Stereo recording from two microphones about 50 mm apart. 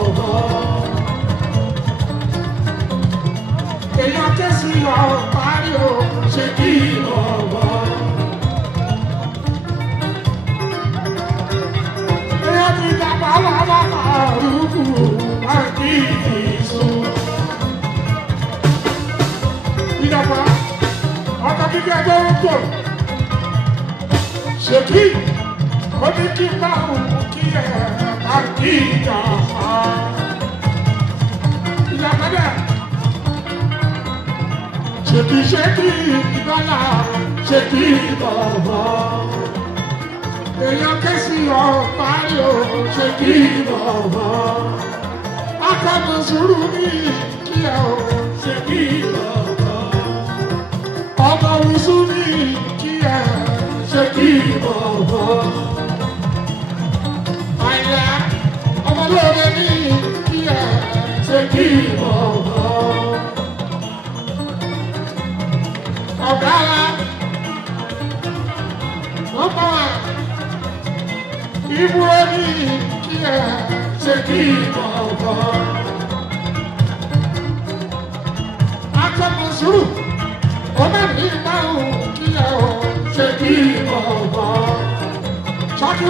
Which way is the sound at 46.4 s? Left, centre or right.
Left.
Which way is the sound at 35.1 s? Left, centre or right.
Left.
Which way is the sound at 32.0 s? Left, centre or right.
Left.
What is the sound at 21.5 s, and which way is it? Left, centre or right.
Music, left.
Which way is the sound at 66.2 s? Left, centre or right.
Left.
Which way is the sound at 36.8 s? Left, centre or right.
Left.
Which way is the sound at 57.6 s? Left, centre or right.
Left.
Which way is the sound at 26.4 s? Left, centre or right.
Left.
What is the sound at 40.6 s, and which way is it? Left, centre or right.
Speech, left.